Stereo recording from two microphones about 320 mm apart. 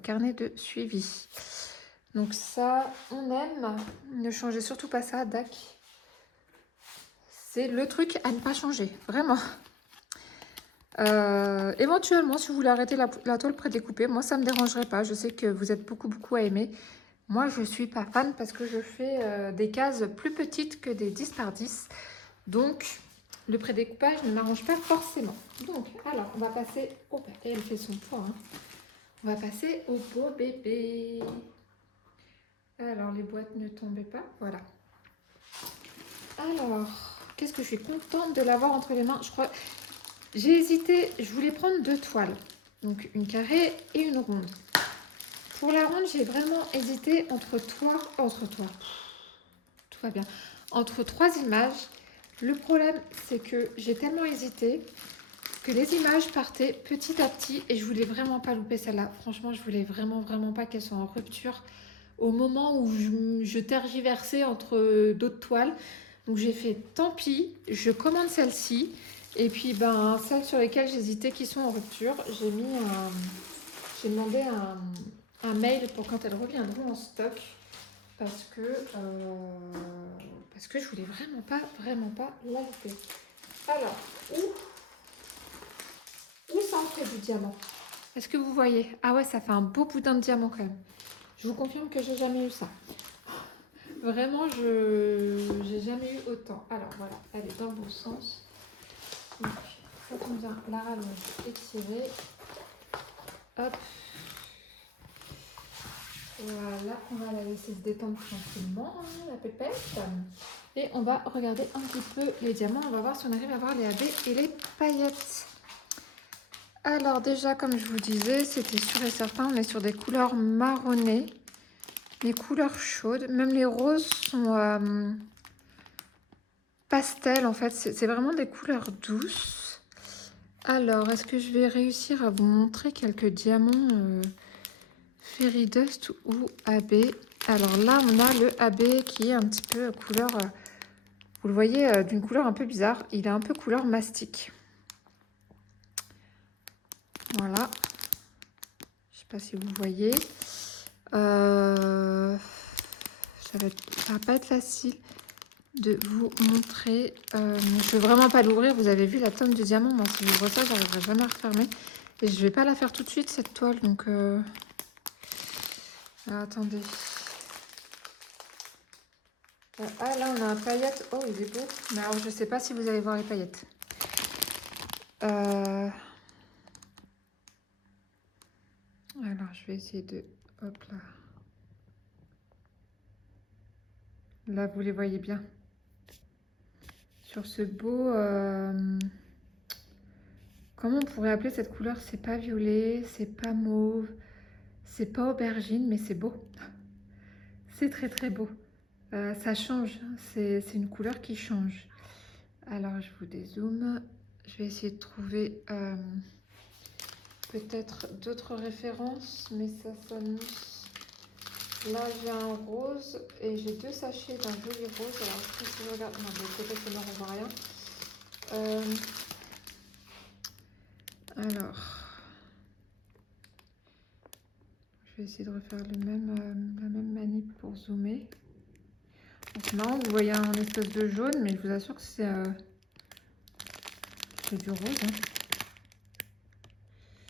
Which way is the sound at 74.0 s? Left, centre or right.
Centre.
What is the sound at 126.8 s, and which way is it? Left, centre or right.
Speech, centre.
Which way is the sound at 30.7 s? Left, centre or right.
Left.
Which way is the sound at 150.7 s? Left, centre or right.
Centre.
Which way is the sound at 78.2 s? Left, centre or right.
Left.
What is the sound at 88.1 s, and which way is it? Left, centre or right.
A woman's voice, left.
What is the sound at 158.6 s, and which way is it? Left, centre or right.
Speech, left.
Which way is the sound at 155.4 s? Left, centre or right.
Left.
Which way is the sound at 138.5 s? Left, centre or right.
Centre.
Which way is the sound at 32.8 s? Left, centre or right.
Left.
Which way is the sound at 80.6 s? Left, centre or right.
Left.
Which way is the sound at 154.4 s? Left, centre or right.
Left.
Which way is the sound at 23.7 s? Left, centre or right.
Left.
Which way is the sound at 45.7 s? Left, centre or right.
Left.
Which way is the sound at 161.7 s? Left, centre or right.
Left.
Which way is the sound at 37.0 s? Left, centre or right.
Centre.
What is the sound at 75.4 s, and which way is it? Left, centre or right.
A woman's voice, left.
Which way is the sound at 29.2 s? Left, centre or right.
Left.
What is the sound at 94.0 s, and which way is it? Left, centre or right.
A woman's voice, left.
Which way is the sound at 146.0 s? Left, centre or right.
Centre.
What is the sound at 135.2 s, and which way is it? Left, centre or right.
Speech, left.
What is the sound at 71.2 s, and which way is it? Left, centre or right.
A woman's voice, left.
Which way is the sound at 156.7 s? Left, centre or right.
Left.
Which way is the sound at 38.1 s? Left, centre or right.
Left.